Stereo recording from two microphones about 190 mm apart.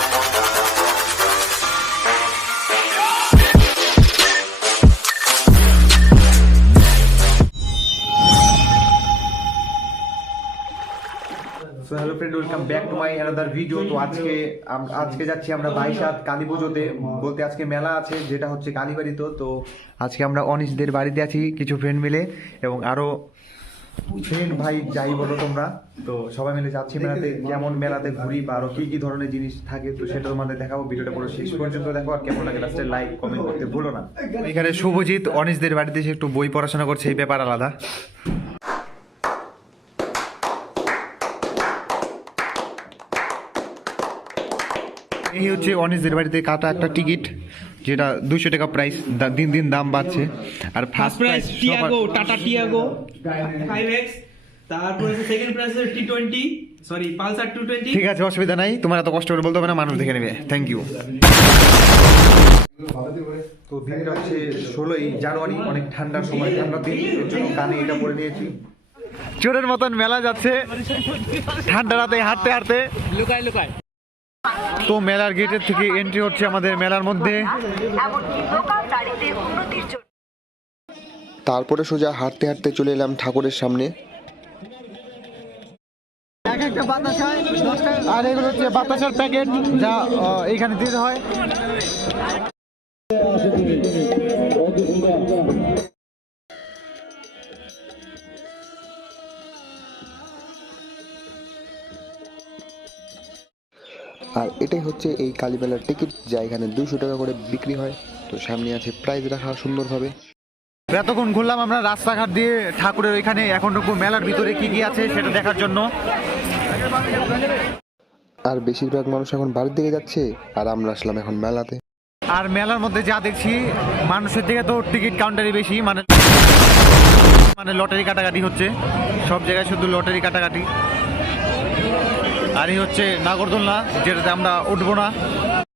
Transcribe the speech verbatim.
So hello friend, welcome back to my another video. তো আজকে আজকে যাচ্ছি আমরা বাইশাত কালী পুজোতে, বলতে আজকে মেলা আছে যেটা হচ্ছে কালীবাড়িতে। তো আজকে আমরা অনিশদের বাড়িতে আছি কিছু ফ্রেন্ড মিলে, এবং আরো ফ্রেন্ড ভাই যাই বলো তোমরা, তো সবাই মিলে যাচ্ছি মেলাতে। যেমন মেলাতে ঘুরি বা আরো কি কি ধরনের জিনিস থাকে তো সেটা তোমাদের দেখাবো। ভিডিওটা পুরো শেষ পর্যন্ত দেখো, আর কেমন লাগে লাস্টে লাইক কমেন্ট করতে ভুলো না। এখানে শুভজিৎ অনিশদের বাড়িতে এসে একটু বই পড়াশোনা করছে, এই ব্যাপার আলাদা। এই হচ্ছে অনিশদের বাড়িতে কাটা একটা টিকিট, যেটা দুইশো টাকা প্রাইস, দিন দিন দাম বাড়ছে। আর first price Tiago, tata Tiago five x, তারপরে second prize T twenty, sorry Pulsar two twenty. ঠিক আছে, অসুবিধা নাই, তোমার এত কষ্ট করে বলতে হবে না, মানুষ দেখে নেবে। Thank you. তো দিনটা হচ্ছে ষোলোই জানুয়ারি, অনেক ঠান্ডার সময়, ঠান্ডার দিন, এর জন্য কানে এটা পরে নিয়েছি। চোরের মতন মেলা যাচ্ছে ঠান্ডা রাতে হাঁটতে হাঁটতে, লুকায় লুকায়। তো মেলার গেটের থেকে এন্ট্রি হচ্ছে আমাদের মেলার মধ্যে, তারপরে সোজা হাঁটতে হাঁটতে চলে এলাম ঠাকুরের সামনে। আর এগুলো হচ্ছে বাতাসার প্যাকেট, যা এইখানে দিতে হয়। আর এটাই হচ্ছে এই কালীমেলার টিকিট, যা এখানে দুশো টাকা করে বিক্রি হয়। তো সামনে আছে প্রাইজ রাখা সুন্দরভাবে। এতক্ষণ ঘুরলাম আমরা রাস্তাঘাট দিয়ে ঠাকুরের ওইখানে, এখন ঢুকবো মেলার ভিতরে কি কি আছে সেটা দেখার জন্য। আর বেশিরভাগ মানুষ এখন বাড়ির দিকে যাচ্ছে, আর আমরা আসলাম এখন মেলাতে। আর মেলার মধ্যে যা দেখছি, মানুষের দিকে তো টিকিট কাউন্টারই বেশি, মানে মানে লটারি কাটাকাটি হচ্ছে সব জায়গায়, শুধু লটারি কাটাকাটি। আর এই হচ্ছে নাগরদোলনা, যেটাতে আমরা উঠবো না।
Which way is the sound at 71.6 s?
10° left (ahead or behind).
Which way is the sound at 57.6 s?
10° left (ahead or behind).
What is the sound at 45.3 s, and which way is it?
A man's voice, 15° left (ahead or behind).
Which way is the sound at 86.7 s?
10° left (ahead or behind).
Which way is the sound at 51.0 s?
40° right (ahead or behind).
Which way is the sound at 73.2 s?
50° left (ahead or behind).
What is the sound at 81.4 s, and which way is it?
Speech, centre (ahead or behind).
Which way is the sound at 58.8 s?
5° left (ahead or behind).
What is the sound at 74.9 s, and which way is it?
A man's voice, centre (ahead or behind).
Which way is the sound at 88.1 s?
5° right (ahead or behind).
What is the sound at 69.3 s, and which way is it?
A man's voice, 5° left (ahead or behind).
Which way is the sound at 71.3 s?
5° right (ahead or behind).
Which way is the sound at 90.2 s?
10° left (ahead or behind).